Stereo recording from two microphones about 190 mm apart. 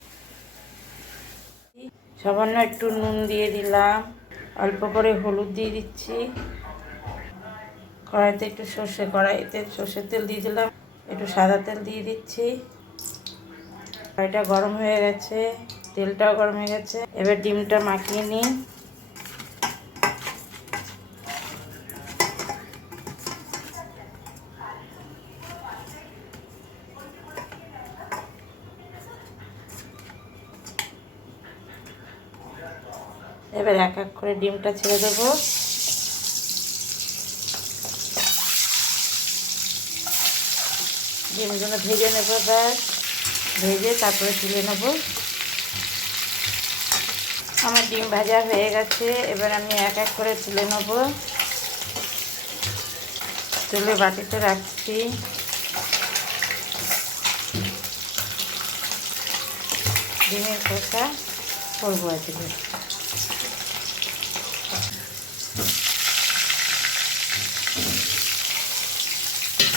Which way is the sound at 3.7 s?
10° left (ahead or behind).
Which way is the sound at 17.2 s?
Centre (ahead or behind).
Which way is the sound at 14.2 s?
15° left (ahead or behind).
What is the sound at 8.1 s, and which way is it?
Speech, 15° left (ahead or behind).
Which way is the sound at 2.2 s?
10° left (ahead or behind).